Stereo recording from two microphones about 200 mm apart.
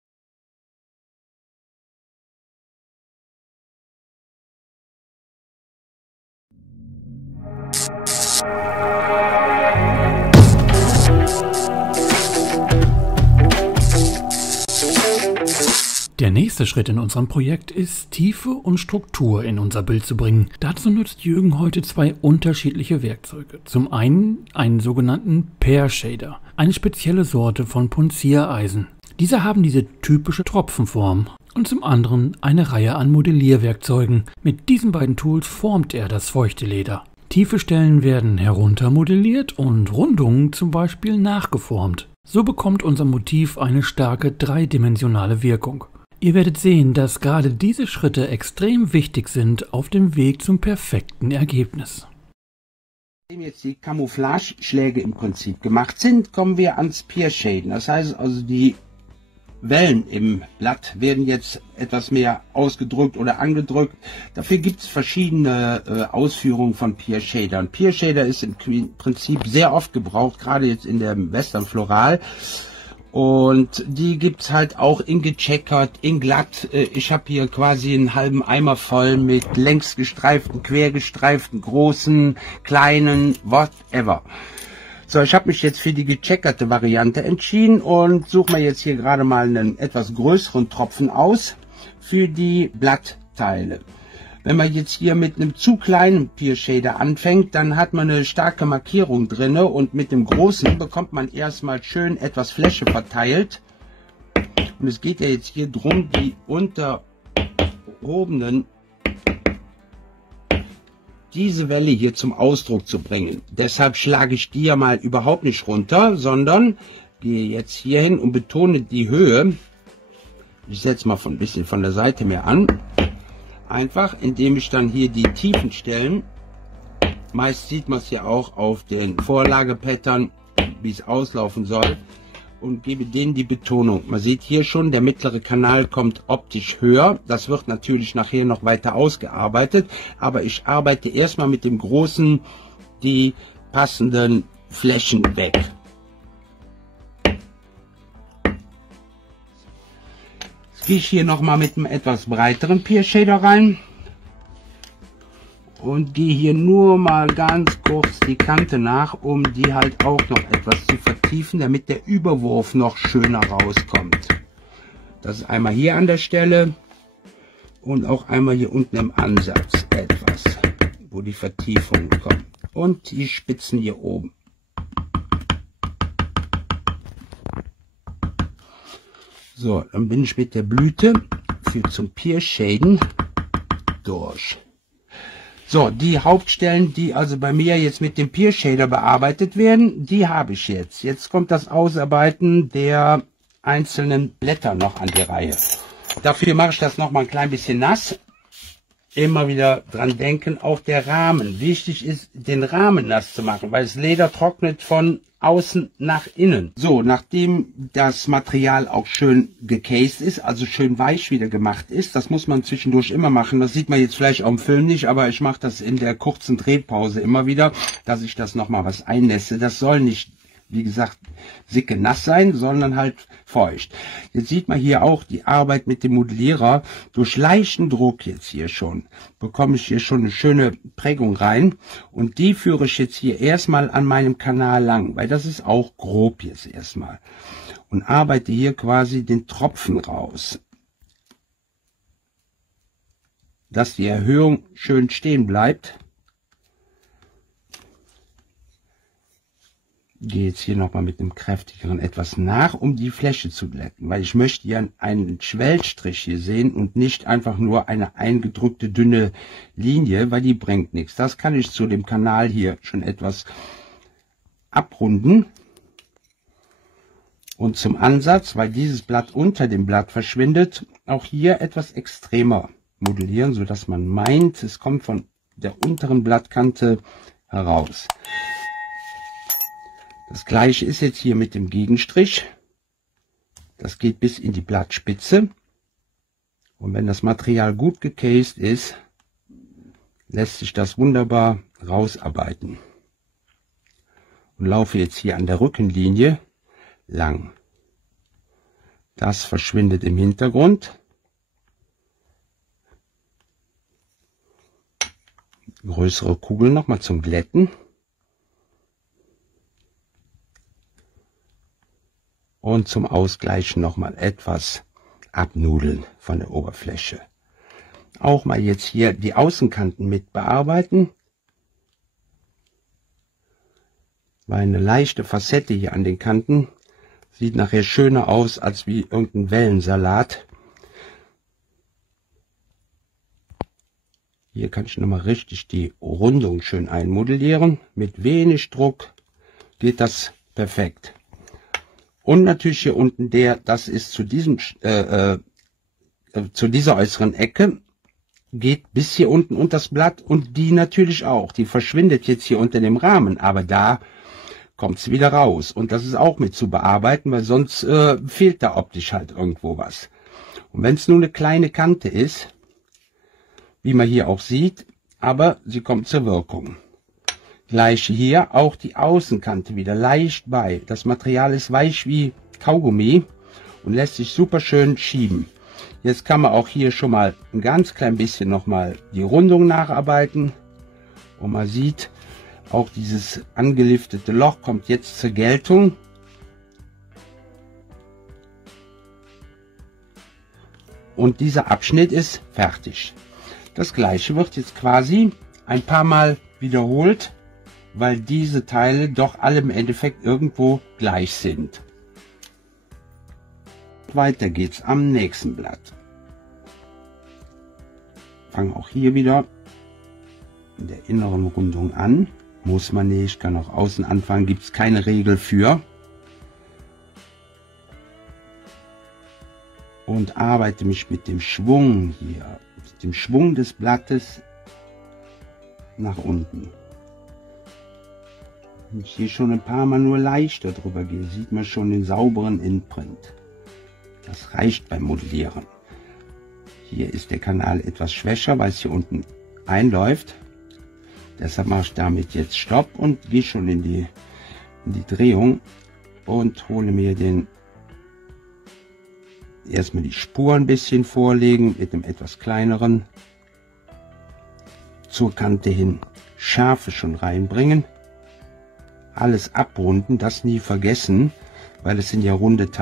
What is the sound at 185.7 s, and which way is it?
Speech, 20° right (ahead or behind).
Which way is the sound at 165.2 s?
25° right (ahead or behind).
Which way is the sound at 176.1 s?
15° right (ahead or behind).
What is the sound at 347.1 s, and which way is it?
Speech, 20° right (ahead or behind).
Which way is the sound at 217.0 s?
30° right (ahead or behind).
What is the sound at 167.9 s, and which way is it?
Speech, 25° right (ahead or behind).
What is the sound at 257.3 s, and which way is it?
Speech, 30° right (ahead or behind).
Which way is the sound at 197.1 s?
5° right (ahead or behind).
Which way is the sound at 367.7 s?
25° right (ahead or behind).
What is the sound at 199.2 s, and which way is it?
Speech, 10° right (ahead or behind).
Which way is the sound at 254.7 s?
25° right (ahead or behind).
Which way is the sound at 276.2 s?
30° right (ahead or behind).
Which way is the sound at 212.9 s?
35° right (ahead or behind).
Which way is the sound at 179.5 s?
25° right (ahead or behind).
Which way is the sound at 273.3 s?
30° right (ahead or behind).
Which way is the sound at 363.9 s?
30° right (ahead or behind).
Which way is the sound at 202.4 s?
10° right (ahead or behind).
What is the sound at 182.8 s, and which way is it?
Knock, 25° right (ahead or behind).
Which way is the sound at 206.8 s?
30° right (ahead or behind).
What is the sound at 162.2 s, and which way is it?
Speech, 20° right (ahead or behind).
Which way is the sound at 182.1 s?
50° right (ahead or behind).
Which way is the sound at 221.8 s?
25° right (ahead or behind).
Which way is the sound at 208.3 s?
40° right (ahead or behind).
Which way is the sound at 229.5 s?
30° right (ahead or behind).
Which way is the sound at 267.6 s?
30° right (ahead or behind).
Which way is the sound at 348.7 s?
25° right (ahead or behind).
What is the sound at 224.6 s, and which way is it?
Speech, 30° right (ahead or behind).